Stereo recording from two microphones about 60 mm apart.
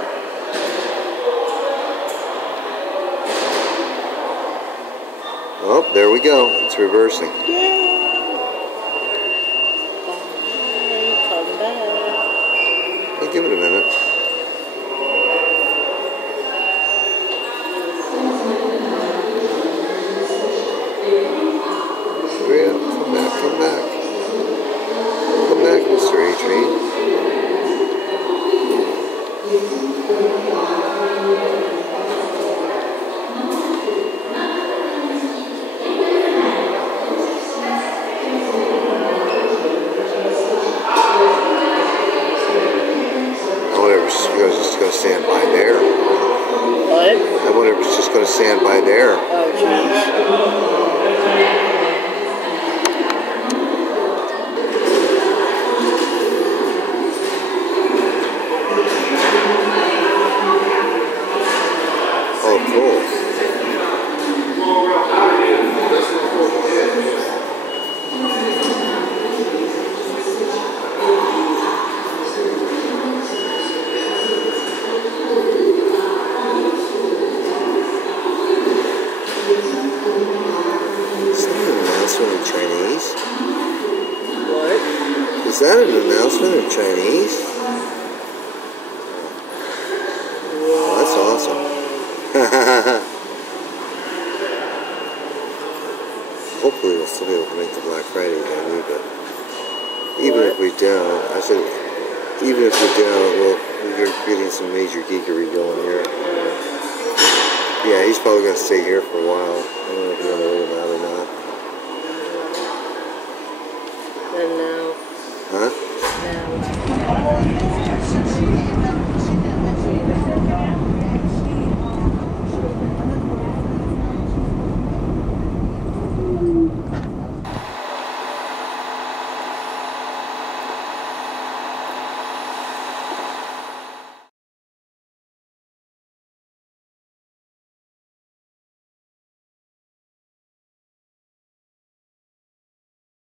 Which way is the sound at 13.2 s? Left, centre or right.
Right.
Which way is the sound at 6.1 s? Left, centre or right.
Right.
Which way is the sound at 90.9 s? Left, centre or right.
Left.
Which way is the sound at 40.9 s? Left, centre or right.
Right.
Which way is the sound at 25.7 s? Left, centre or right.
Right.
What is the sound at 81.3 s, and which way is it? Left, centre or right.
Vehicle, left.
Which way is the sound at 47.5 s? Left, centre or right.
Right.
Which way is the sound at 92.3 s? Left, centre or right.
Left.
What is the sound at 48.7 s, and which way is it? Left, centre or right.
Speech, right.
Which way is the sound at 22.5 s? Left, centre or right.
Right.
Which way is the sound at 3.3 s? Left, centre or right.
Right.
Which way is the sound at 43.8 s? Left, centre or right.
Right.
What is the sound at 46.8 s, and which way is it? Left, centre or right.
Music, right.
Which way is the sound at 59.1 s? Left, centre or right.
Left.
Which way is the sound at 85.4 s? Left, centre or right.
Left.